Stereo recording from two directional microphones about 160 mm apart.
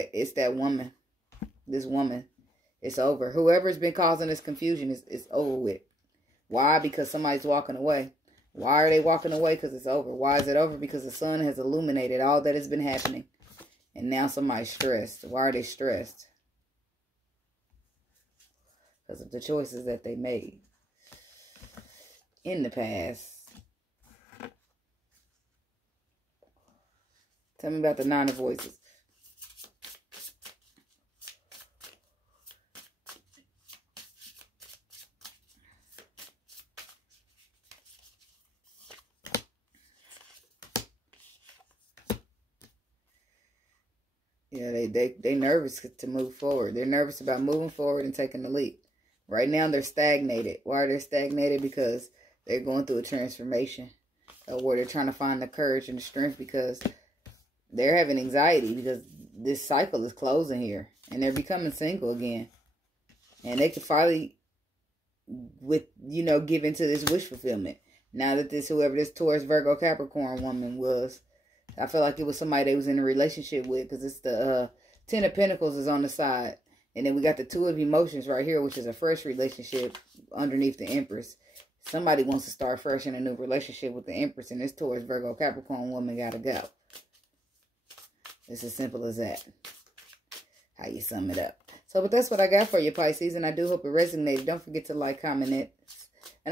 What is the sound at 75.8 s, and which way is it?
Speech, 25° right (ahead or behind).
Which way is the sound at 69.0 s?
20° right (ahead or behind).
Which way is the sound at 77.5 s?
20° right (ahead or behind).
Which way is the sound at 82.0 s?
25° right (ahead or behind).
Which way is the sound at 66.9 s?
20° right (ahead or behind).